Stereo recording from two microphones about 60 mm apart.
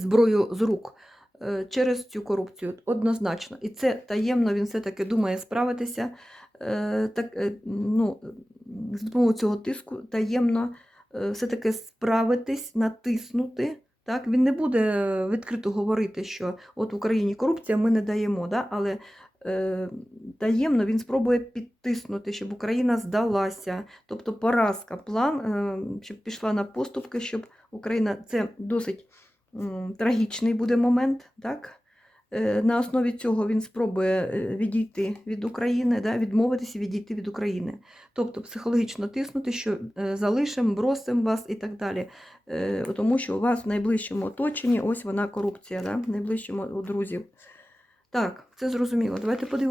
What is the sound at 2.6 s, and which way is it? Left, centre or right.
Speech, right.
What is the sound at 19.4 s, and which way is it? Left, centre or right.
Speech, centre.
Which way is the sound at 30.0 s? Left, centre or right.
Centre.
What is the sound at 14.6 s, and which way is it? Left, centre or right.
Speech, right.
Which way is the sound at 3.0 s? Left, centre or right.
Centre.